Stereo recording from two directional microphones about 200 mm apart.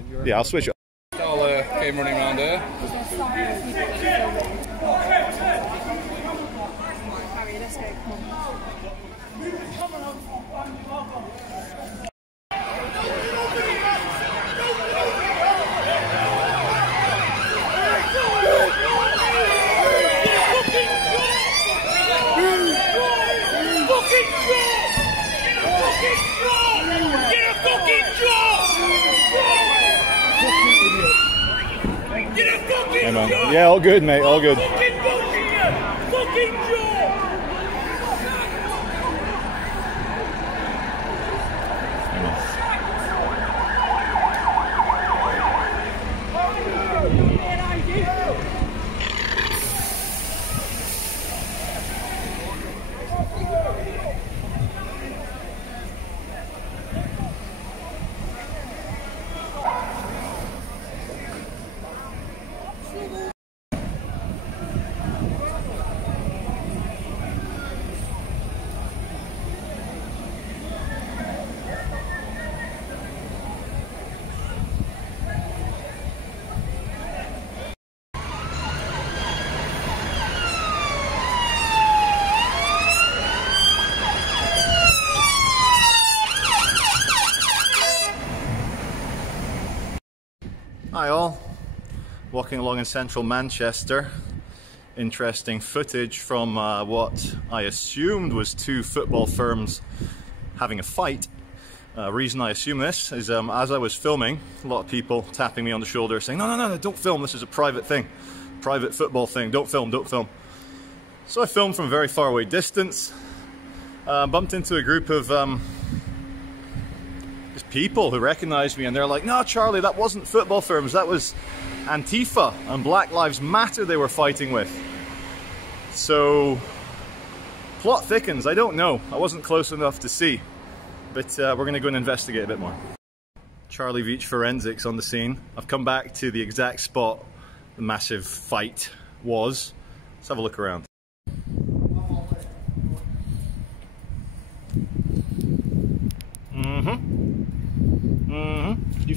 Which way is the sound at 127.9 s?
10° left (ahead or behind).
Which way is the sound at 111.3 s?
10° left (ahead or behind).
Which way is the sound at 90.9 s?
10° left (ahead or behind).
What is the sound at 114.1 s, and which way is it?
Speech, 10° left (ahead or behind).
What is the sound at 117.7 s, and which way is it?
Speech, 5° left (ahead or behind).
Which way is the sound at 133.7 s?
10° left (ahead or behind).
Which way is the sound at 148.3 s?
Centre (ahead or behind).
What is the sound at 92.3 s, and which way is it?
Speech, 10° left (ahead or behind).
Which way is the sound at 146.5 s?
Centre (ahead or behind).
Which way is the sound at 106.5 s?
5° left (ahead or behind).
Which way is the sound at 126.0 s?
10° left (ahead or behind).